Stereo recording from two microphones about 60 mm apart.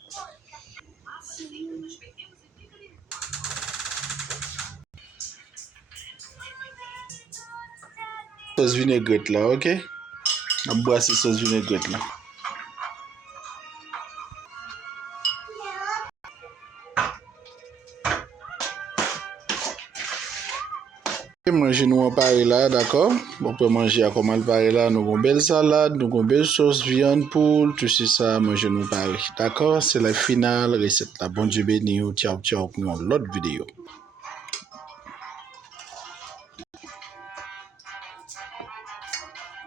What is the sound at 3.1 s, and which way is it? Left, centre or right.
Music, centre.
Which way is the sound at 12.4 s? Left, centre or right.
Centre.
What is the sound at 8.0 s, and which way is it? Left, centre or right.
Speech, centre.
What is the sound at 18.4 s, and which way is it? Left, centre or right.
Music, centre.